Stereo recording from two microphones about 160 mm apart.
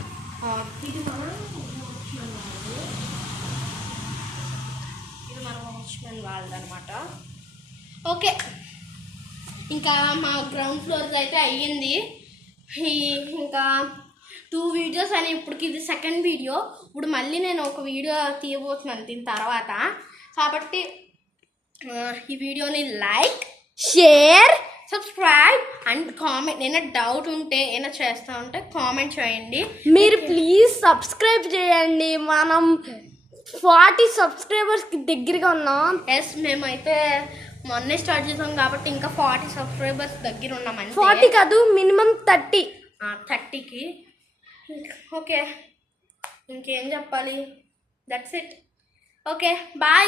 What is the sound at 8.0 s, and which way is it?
A woman's voice, 10° right (ahead or behind).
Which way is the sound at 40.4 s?
5° left (ahead or behind).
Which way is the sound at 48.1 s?
10° right (ahead or behind).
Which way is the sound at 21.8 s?
10° right (ahead or behind).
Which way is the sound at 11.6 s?
Centre (ahead or behind).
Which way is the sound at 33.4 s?
Centre (ahead or behind).